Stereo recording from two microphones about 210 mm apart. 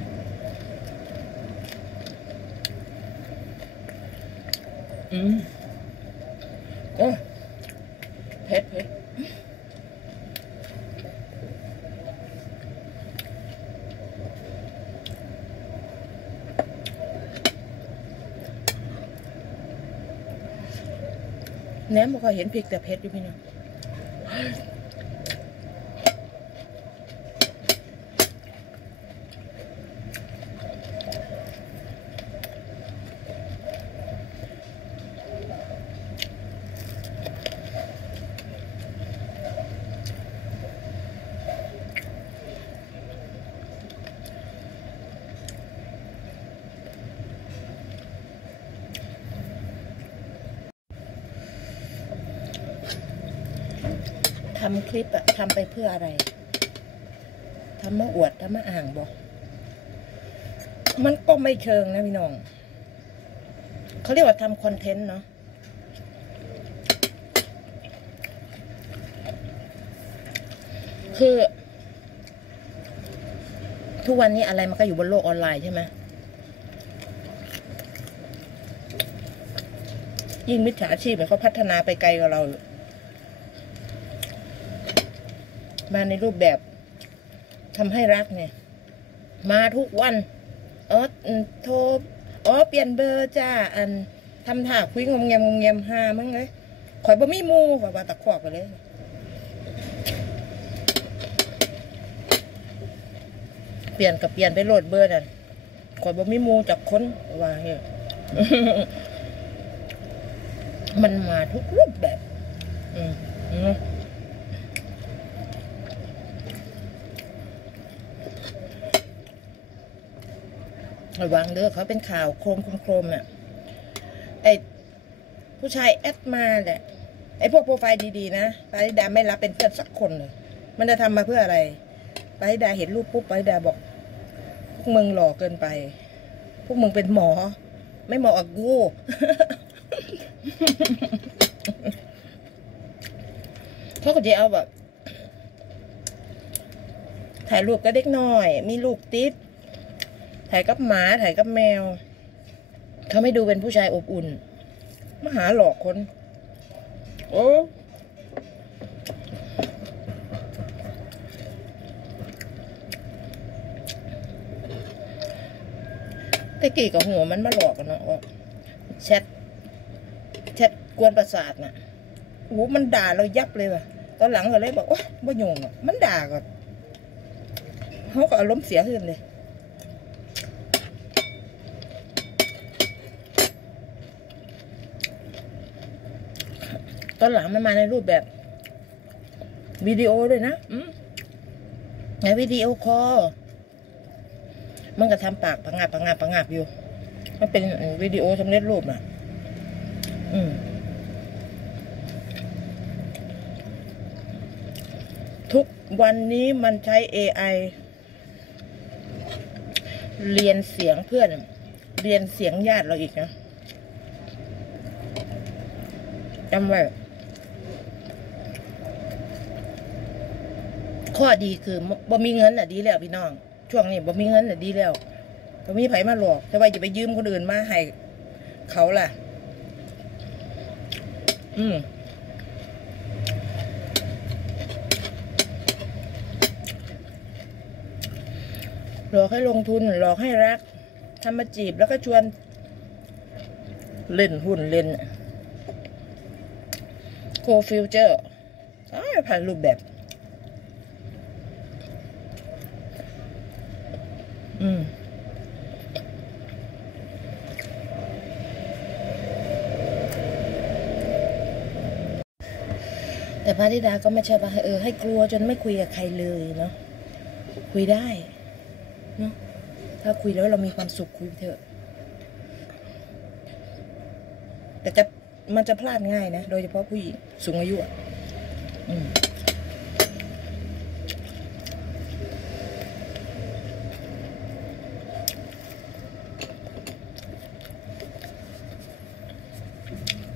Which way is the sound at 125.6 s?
30° right (ahead or behind).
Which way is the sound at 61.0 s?
30° right (ahead or behind).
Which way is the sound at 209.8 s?
30° right (ahead or behind).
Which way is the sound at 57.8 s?
30° right (ahead or behind).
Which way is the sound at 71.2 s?
30° right (ahead or behind).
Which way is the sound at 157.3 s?
30° right (ahead or behind).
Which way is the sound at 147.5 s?
30° right (ahead or behind).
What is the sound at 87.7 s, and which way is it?
Speech, 30° right (ahead or behind).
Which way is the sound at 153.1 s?
25° right (ahead or behind).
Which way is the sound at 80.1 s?
30° right (ahead or behind).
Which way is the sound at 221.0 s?
30° right (ahead or behind).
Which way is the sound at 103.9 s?
25° right (ahead or behind).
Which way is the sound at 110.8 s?
30° right (ahead or behind).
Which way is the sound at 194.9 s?
30° right (ahead or behind).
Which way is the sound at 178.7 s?
25° right (ahead or behind).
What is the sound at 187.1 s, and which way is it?
Speech, 25° right (ahead or behind).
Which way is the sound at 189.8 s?
20° right (ahead or behind).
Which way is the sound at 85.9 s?
30° right (ahead or behind).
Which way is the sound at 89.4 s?
30° right (ahead or behind).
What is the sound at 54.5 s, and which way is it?
Dishes, 35° right (ahead or behind).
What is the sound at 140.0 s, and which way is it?
Dishes, 35° right (ahead or behind).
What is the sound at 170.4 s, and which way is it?
Speech, 30° right (ahead or behind).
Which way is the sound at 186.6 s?
25° right (ahead or behind).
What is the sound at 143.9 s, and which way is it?
Speech, 30° right (ahead or behind).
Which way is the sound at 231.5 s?
30° right (ahead or behind).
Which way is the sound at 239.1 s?
30° right (ahead or behind).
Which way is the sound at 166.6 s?
30° right (ahead or behind).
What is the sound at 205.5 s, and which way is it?
A woman's voice, 30° right (ahead or behind).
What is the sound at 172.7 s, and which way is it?
Speech, 30° right (ahead or behind).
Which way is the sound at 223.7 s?
30° right (ahead or behind).